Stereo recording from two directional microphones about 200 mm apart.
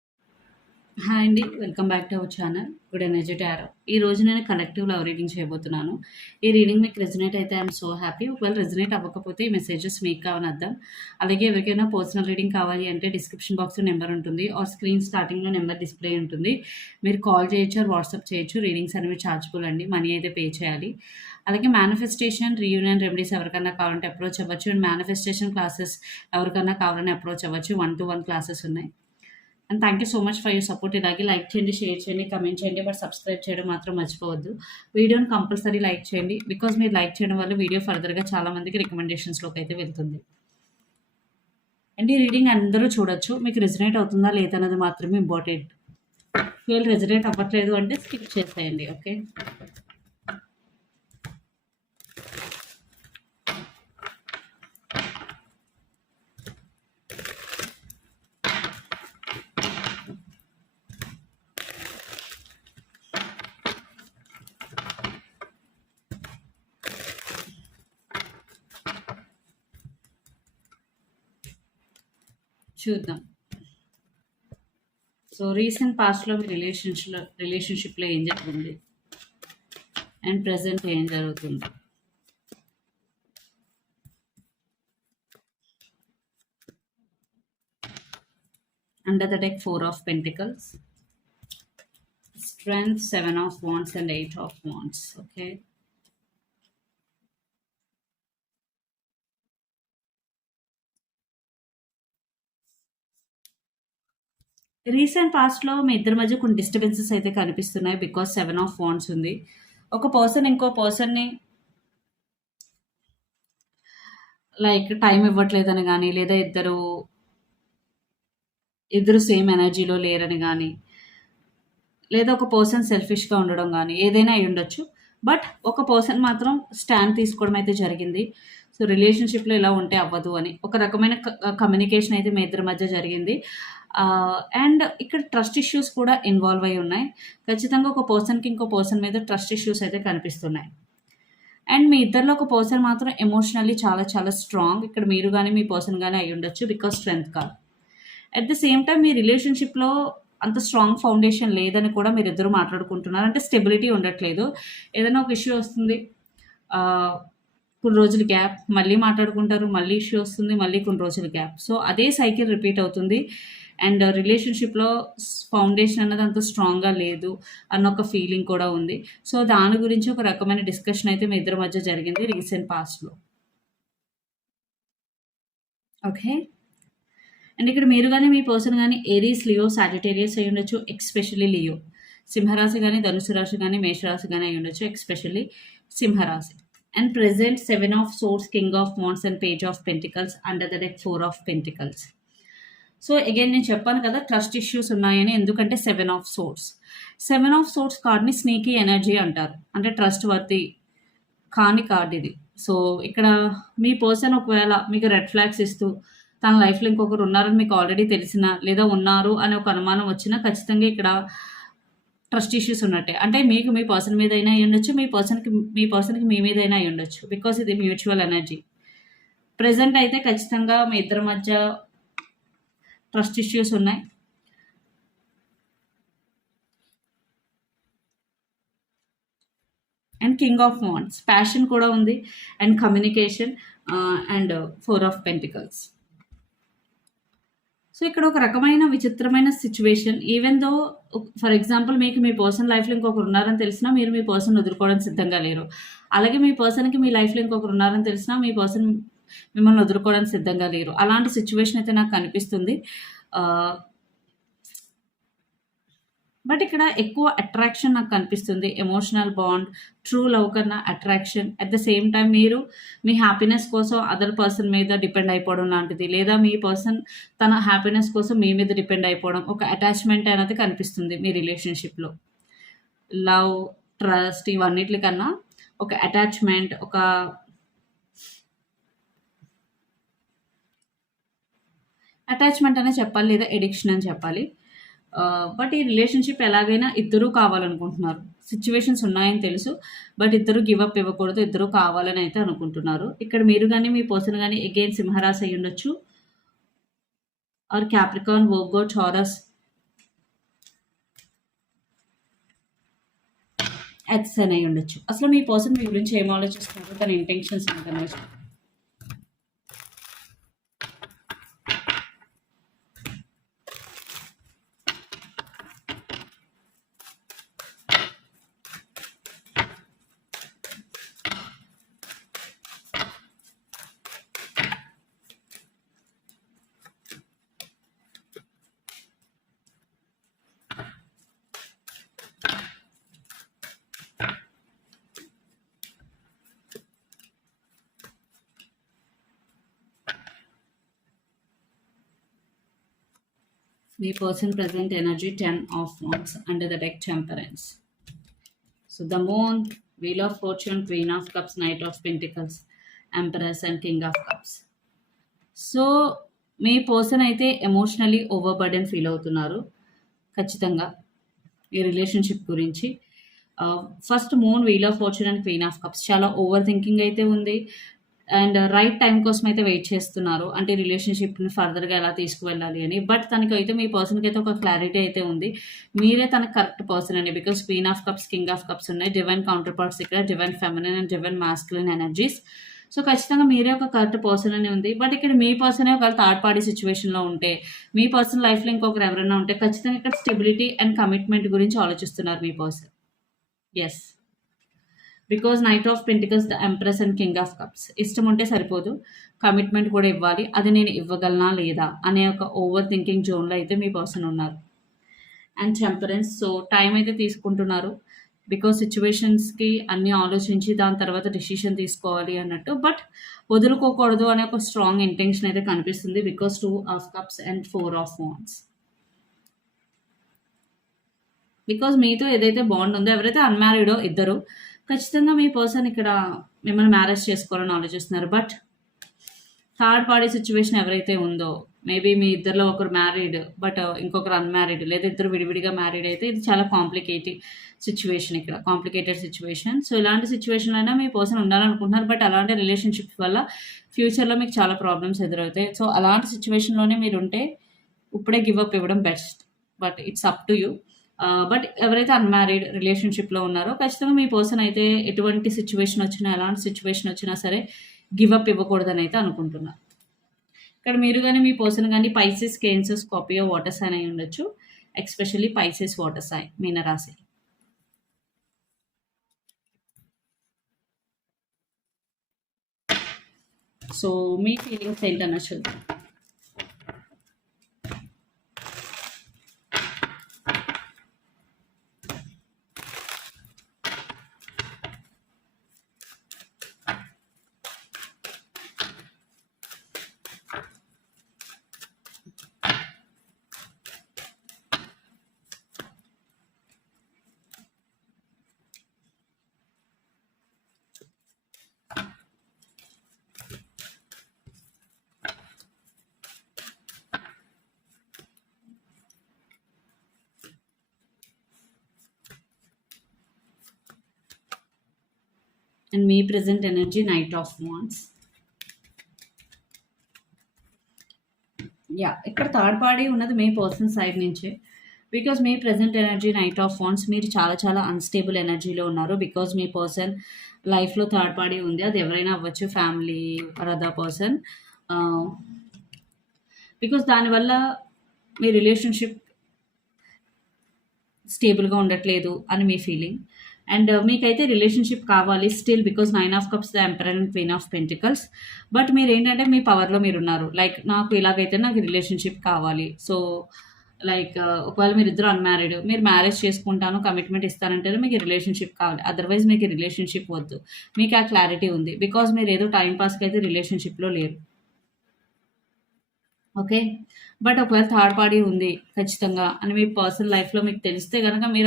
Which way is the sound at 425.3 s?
20° left (ahead or behind).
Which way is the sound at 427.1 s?
25° right (ahead or behind).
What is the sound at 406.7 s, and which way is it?
Speech, 25° right (ahead or behind).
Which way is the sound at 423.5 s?
25° right (ahead or behind).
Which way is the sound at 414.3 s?
25° right (ahead or behind).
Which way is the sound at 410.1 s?
30° right (ahead or behind).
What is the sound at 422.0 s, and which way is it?
Speech, 20° left (ahead or behind).